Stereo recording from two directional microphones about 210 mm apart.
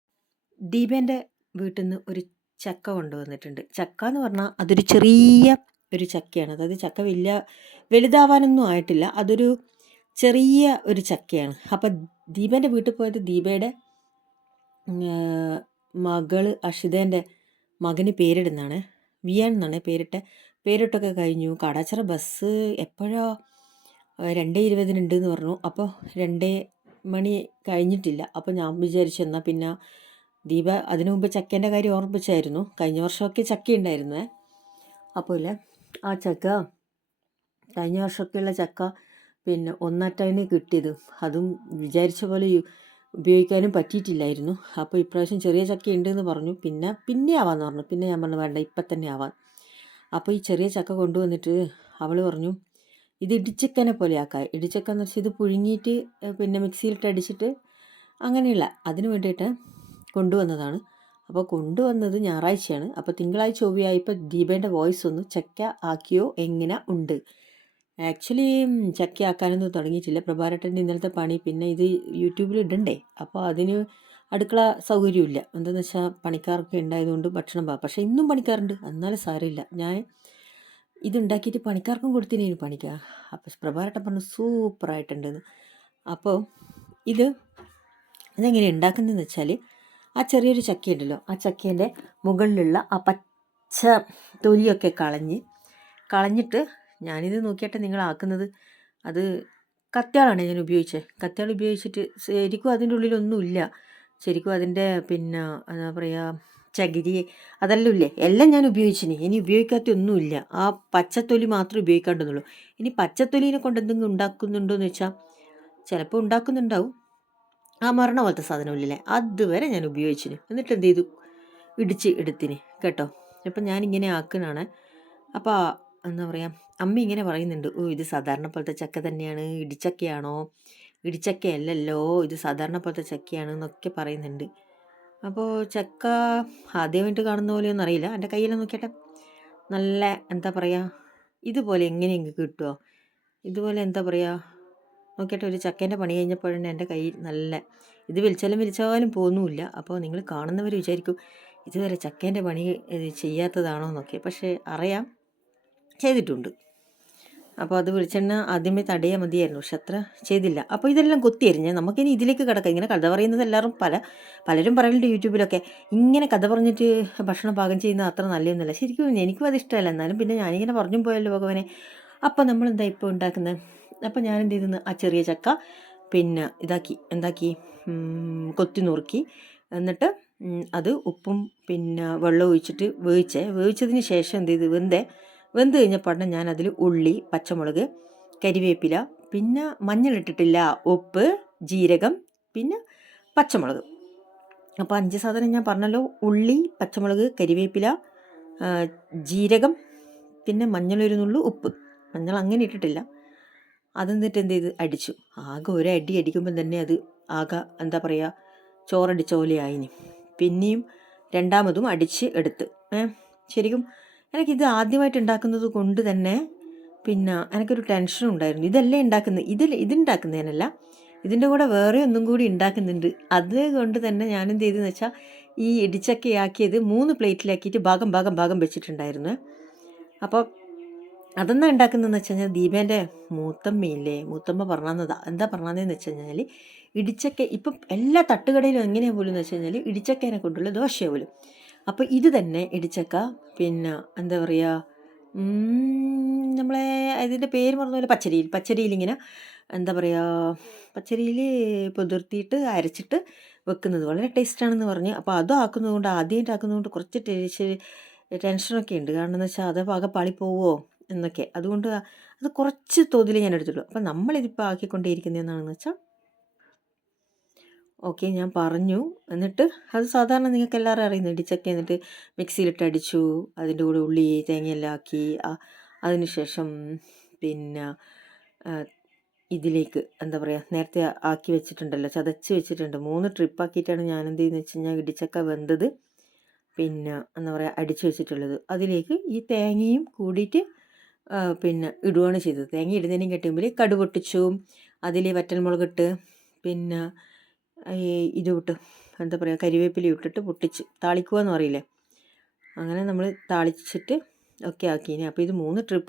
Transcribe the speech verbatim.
ദീപേൻ്റെ വീട്ടിൽ നിന്ന് ഒരു ചക്ക കൊണ്ടുവന്നിട്ടുണ്ട്. ചക്ക എന്ന് പറഞ്ഞാൽ അതൊരു ചെറിയ ഒരു ചക്കയാണ്. അതായത് ചക്ക വലിയ വലുതാവാനൊന്നും ആയിട്ടില്ല, അതൊരു ചെറിയ ഒരു ചക്കയാണ്. അപ്പം ദീപേൻ്റെ വീട്ടിൽ പോയത് ദീപയുടെ മകള് അഷിതേൻ്റെ മകന് പേരിടുന്നതാണ്. വിയാൻ എന്നാണ് പേരിട്ട് പേരിട്ടൊക്കെ കഴിഞ്ഞു. കാടാച്ചിറ ബസ് എപ്പോഴാ രണ്ടേ ഇരുപതിനുണ്ട് എന്ന് പറഞ്ഞു. അപ്പോൾ രണ്ടേ മണി കഴിഞ്ഞിട്ടില്ല. അപ്പോൾ ഞാൻ വിചാരിച്ചു എന്നാൽ പിന്നെ ദീപ അതിനു മുമ്പ് ചക്കേൻ്റെ കാര്യം ഓർമ്മിച്ചായിരുന്നു. കഴിഞ്ഞ വർഷമൊക്കെ ചക്ക ഉണ്ടായിരുന്നേ. അപ്പോൾ ഇല്ലേ ആ ചക്ക കഴിഞ്ഞ വർഷമൊക്കെയുള്ള ചക്ക പിന്നെ ഒന്നറ്റാണ് കിട്ടിയത്. അതും വിചാരിച്ച പോലെ ഉപയോഗിക്കാനും പറ്റിയിട്ടില്ലായിരുന്നു. അപ്പോൾ ഇപ്രാവശ്യം ചെറിയ ചക്ക ഉണ്ടെന്ന് പറഞ്ഞു. പിന്നെ പിന്നെ ആവാമെന്ന് പറഞ്ഞു. പിന്നെ ഞാൻ പറഞ്ഞു വേണ്ട ഇപ്പം തന്നെ ആവാം. അപ്പോൾ ഈ ചെറിയ ചക്ക കൊണ്ടുവന്നിട്ട് അവൾ പറഞ്ഞു ഇത് ഇടിച്ചക്കനെ പോലെ ആക്കാം. ഇടിച്ചക്ക എന്ന് വെച്ചാൽ ഇത് പുഴുങ്ങിയിട്ട് പിന്നെ മിക്സിയിലിട്ട് അടിച്ചിട്ട് അങ്ങനെയുള്ള അതിന് വേണ്ടിയിട്ട് കൊണ്ടുവന്നതാണ്. അപ്പോൾ കൊണ്ടുവന്നത് ഞായറാഴ്ചയാണ്. അപ്പോൾ തിങ്കളാഴ്ച ചൊവ്വയായപ്പോൾ ദീപേൻ്റെ വോയിസ് ഒന്ന് ചക്ക ആക്കിയോ എങ്ങനെ ഉണ്ട്. ആക്ച്വലി ചക്ക ആക്കാനൊന്നും തുടങ്ങിയിട്ടില്ല. പ്രഭാരട്ടൻ്റെ ഇന്നലത്തെ പണി പിന്നെ ഇത് യൂട്യൂബിൽ ഇടണ്ടേ. അപ്പോൾ അതിന് അടുക്കള സൗകര്യമില്ല. എന്താണെന്ന് വെച്ചാൽ പണിക്കാരൊക്കെ ഉണ്ടായതുകൊണ്ട് ഭക്ഷണം പാ പക്ഷേ ഇന്നും പണിക്കാറുണ്ട്. എന്നാലും സാരമില്ല, ഞാൻ ഇതുണ്ടാക്കിയിട്ട് പണിക്കാർക്കും കൊടുത്തിനേനു പണിക്കാം. അപ്പോൾ പ്രഭാരട്ടൻ പറഞ്ഞു സൂപ്പറായിട്ടുണ്ടെന്ന്. അപ്പോൾ ഇത് അതെങ്ങനെ ഉണ്ടാക്കുന്നതെന്ന് വെച്ചാൽ ആ ചെറിയൊരു ചക്ക ഉണ്ടല്ലോ, ആ ചക്കേൻ്റെ മുകളിലുള്ള ആ പച്ച തൊലിയൊക്കെ കളഞ്ഞ് കളഞ്ഞിട്ട് ഞാനിത് നോക്കിയിട്ട് നിങ്ങളാക്കുന്നത് അത് കത്തിയാളാണ് ഞാൻ ഉപയോഗിച്ചത്. കത്തിയാൾ ഉപയോഗിച്ചിട്ട് ശരിക്കും അതിൻ്റെ ഉള്ളിലൊന്നുമില്ല. ശരിക്കും അതിൻ്റെ പിന്നെ എന്താ പറയുക ചകിരി അതെല്ലാം ഇല്ലേ എല്ലാം ഞാൻ ഉപയോഗിച്ചിനി. ഇനി ഉപയോഗിക്കാത്ത ഒന്നുമില്ല. ആ പച്ചത്തൊലി മാത്രമേ ഉപയോഗിക്കാണ്ടെന്നുള്ളൂ. ഇനി പച്ചത്തൊലിനെ കൊണ്ട് എന്തെങ്കിലും ഉണ്ടാക്കുന്നുണ്ടോ എന്ന് വെച്ചാൽ ചിലപ്പോൾ ഉണ്ടാക്കുന്നുണ്ടാവും. ആ മരണ പോലത്തെ സാധനമില്ലേ അതുവരെ ഞാൻ ഉപയോഗിച്ചിന്. എന്നിട്ട് എന്ത് ചെയ്തു ഇടിച്ച് എടുത്തിന് കേട്ടോ. അപ്പം ഞാനിങ്ങനെ ആക്കുന്നതാണ്. അപ്പോൾ എന്താ പറയുക അമ്മ ഇങ്ങനെ പറയുന്നുണ്ട്, ഓ ഇത് സാധാരണ പോലത്തെ ചക്ക തന്നെയാണ്, ഇടിച്ചക്കയാണോ ഇടിച്ചക്കയല്ലല്ലോ ഇത് സാധാരണ പോലത്തെ ചക്കയാണ് എന്നൊക്കെ പറയുന്നുണ്ട്. അപ്പോൾ ചക്ക ആദ്യമായിട്ട് കാണുന്ന പോലെയൊന്നും അറിയില്ല. എൻ്റെ കയ്യിൽ നോക്കിയിട്ട് നല്ല എന്താ പറയുക ഇതുപോലെ എങ്ങനെയെങ്കിലും കിട്ടുമോ ഇതുപോലെ എന്താ പറയുക നോക്കിയിട്ട് ഒരു ചക്കേൻ്റെ പണി കഴിഞ്ഞപ്പോഴാണ് എൻ്റെ കയ്യിൽ നല്ല ഇത് വിളിച്ചാലും വിളിച്ചാലും പോകുന്നുമില്ല. അപ്പോൾ നിങ്ങൾ കാണുന്നവർ വിചാരിക്കും ഇതുവരെ ചക്കേൻ്റെ പണി ചെയ്യാത്തതാണോ എന്നൊക്കെ. പക്ഷേ അറിയാം ചെയ്തിട്ടുണ്ട്. അപ്പോൾ അത് വെളിച്ചെണ്ണ ആദ്യമേ തടയാൻ മതിയായിരുന്നു, പക്ഷെ അത്ര ചെയ്തില്ല. അപ്പോൾ ഇതെല്ലാം കൊത്തി എരിഞ്ഞ് നമുക്കിനി ഇതിലേക്ക് കിടക്കാം. ഇങ്ങനെ കഥ പറയുന്നത് എല്ലാവരും പല പലരും പറയുന്നുണ്ട് യൂട്യൂബിലൊക്കെ, ഇങ്ങനെ കഥ പറഞ്ഞിട്ട് ഭക്ഷണം പാകം ചെയ്യുന്നത് അത്ര നല്ലതൊന്നുമല്ല. ശരിക്കും എനിക്കും അത് ഇഷ്ടമല്ല, എന്നാലും പിന്നെ ഞാനിങ്ങനെ പറഞ്ഞു പോയല്ലോ ഭഗവാനെ. അപ്പോൾ നമ്മളെന്താ ഇപ്പോൾ ഉണ്ടാക്കുന്നത്? അപ്പോൾ ഞാൻ എന്ത് ചെയ്തെന്ന് ആ ചെറിയ ചക്ക പിന്നെ ഇതാക്കി എന്താക്കി കൊത്തി നുറുക്കി, എന്നിട്ട് അത് ഉപ്പും പിന്നെ വെള്ളം ഒഴിച്ചിട്ട് വേവിച്ചേ. വേവിച്ചതിന് ശേഷം എന്ത് ചെയ്ത് വെന്തേ വെന്ത് കഴിഞ്ഞപ്പോൾ ഞാൻ അതിൽ ഉള്ളി, പച്ചമുളക്, കരിവേപ്പില, പിന്നെ മഞ്ഞളിട്ടിട്ടില്ല, ഉപ്പ്, ജീരകം, പിന്നെ പച്ചമുളക്. അപ്പോൾ അഞ്ച് സാധനം ഞാൻ പറഞ്ഞല്ലോ, ഉള്ളി, പച്ചമുളക്, കരിവേപ്പില, ജീരകം, പിന്നെ മഞ്ഞളൊരു നുള്ളു, ഉപ്പ്. മഞ്ഞൾ അങ്ങനെ ഇട്ടിട്ടില്ല. അതെന്നിട്ട് എന്ത് ചെയ്ത് അടിച്ചു. ആകെ ഒരു അടി അടിക്കുമ്പം തന്നെ അത് ആകെ എന്താ പറയുക ചോറടിച്ച പോലെയായിനി. പിന്നെയും രണ്ടാമതും അടിച്ച് എടുത്ത്. ശരിക്കും എനിക്കിത് ആദ്യമായിട്ട് ഉണ്ടാക്കുന്നത് കൊണ്ട് തന്നെ പിന്നെ എനിക്കൊരു ടെൻഷനും ഉണ്ടായിരുന്നു. ഇതല്ലേ ഉണ്ടാക്കുന്നത്, ഇതിൽ ഇതുണ്ടാക്കുന്നതിനല്ല, ഇതിൻ്റെ കൂടെ വേറെ ഒന്നും കൂടി ഉണ്ടാക്കുന്നുണ്ട്. അതുകൊണ്ട് തന്നെ ഞാൻ എന്ത് ചെയ്തെന്ന് വെച്ചാൽ ഈ ഇടിച്ചൊക്കെ ആക്കിയത് മൂന്ന് പ്ലേറ്റിലാക്കിയിട്ട് ഭാഗം ഭാഗം ഭാഗം വെച്ചിട്ടുണ്ടായിരുന്നു. അപ്പോൾ അതെന്നാ ഉണ്ടാക്കുന്നതെന്ന് വെച്ച് കഴിഞ്ഞാൽ ദീപേൻ്റെ മൂത്തമ്മയില്ലേ, മൂത്തമ്മ പറഞ്ഞതാ. എന്താ പറഞ്ഞതെന്ന് വെച്ച് കഴിഞ്ഞാൽ ഇടിച്ചക്ക ഇപ്പം എല്ലാ തട്ടുകടയിലും എങ്ങനെയാണ് പോലും എന്ന് വെച്ച് കഴിഞ്ഞാൽ ഇടിച്ചക്കേനെ കൊണ്ടുള്ള ദോശ പോലും. അപ്പോൾ ഇത് തന്നെ ഇടിച്ചക്ക പിന്നെ എന്താ പറയുക നമ്മളെ ഇതിൻ്റെ പേര് പറഞ്ഞ പോലെ പച്ചരിയിൽ പച്ചരിയിൽ ഇങ്ങനെ എന്താ പറയുക പച്ചരിയിൽ പുതിർത്തിയിട്ട് അരച്ചിട്ട് വെക്കുന്നത് വളരെ ടേസ്റ്റാണെന്ന് പറഞ്ഞ്. അപ്പോൾ അതും ആക്കുന്നതുകൊണ്ട് ആദ്യമായിട്ട് ആക്കുന്നതുകൊണ്ട് കുറച്ച് ടേസ്റ്റ് ടെൻഷനൊക്കെ ഉണ്ട്. കാരണം എന്ന് വെച്ചാൽ അത് പാകം പാളിപ്പോവോ എന്നൊക്കെ. അതുകൊണ്ട് അത് കുറച്ച് തോതിൽ ഞാൻ എടുത്തുള്ളൂ. അപ്പം നമ്മളിതിപ്പോൾ ആക്കിക്കൊണ്ടേയിരിക്കുന്നതെന്നാണെന്ന് വെച്ചാൽ ഓക്കെ ഞാൻ പറഞ്ഞു. എന്നിട്ട് അത് സാധാരണ നിങ്ങൾക്ക് എല്ലാവരും അറിയുന്നു, ഇടിച്ചക്ക എന്നിട്ട് മിക്സിയിലിട്ട് അടിച്ചു, അതിൻ്റെ കൂടെ ഉള്ളി തേങ്ങയെല്ലാം ആക്കി, അതിന് ശേഷം പിന്നെ ഇതിലേക്ക് എന്താ പറയുക നേരത്തെ ആക്കി വെച്ചിട്ടുണ്ടല്ലോ, ചതച്ച് വെച്ചിട്ടുണ്ട്. മൂന്ന് ട്രിപ്പാക്കിയിട്ടാണ് ഞാൻ എന്ത് ചെയ്യുന്നത് വെച്ച് കഴിഞ്ഞാൽ ഇടിച്ചക്ക വെന്തത് പിന്നെ എന്താ പറയുക അടിച്ചു വെച്ചിട്ടുള്ളത്. അതിലേക്ക് ഈ തേങ്ങയും കൂടിയിട്ട് പിന്നെ ഇടുകയാണ് ചെയ്തത്. തേങ്ങ ഇടുന്നതിനും കെട്ടുമ്പോൾ കടുക് പൊട്ടിച്ചു, അതിൽ വറ്റൽമുളകിട്ട് പിന്നെ ഈ ഇത് വിട്ട് എന്താ പറയുക കരിവേപ്പില ഇട്ടിട്ട് പൊട്ടിച്ച് താളിക്കുക എന്ന് പറയില്ലേ, അങ്ങനെ നമ്മൾ താളിച്ചിട്ട് ഒക്കെ ആക്കിയിനി. അപ്പോൾ ഇത് മൂന്ന് ട്രിപ്പ്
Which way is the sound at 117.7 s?
Centre (ahead or behind).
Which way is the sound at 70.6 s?
25° right (ahead or behind).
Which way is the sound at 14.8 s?
25° right (ahead or behind).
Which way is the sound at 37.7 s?
15° right (ahead or behind).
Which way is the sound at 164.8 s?
5° right (ahead or behind).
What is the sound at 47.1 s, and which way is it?
A woman's voice, 20° right (ahead or behind).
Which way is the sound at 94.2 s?
10° right (ahead or behind).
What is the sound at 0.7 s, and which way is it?
Speech, centre (ahead or behind).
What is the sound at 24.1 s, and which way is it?
Speech, 30° right (ahead or behind).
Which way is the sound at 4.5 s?
40° right (ahead or behind).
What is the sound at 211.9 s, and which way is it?
Speech, 5° right (ahead or behind).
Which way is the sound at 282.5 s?
10° right (ahead or behind).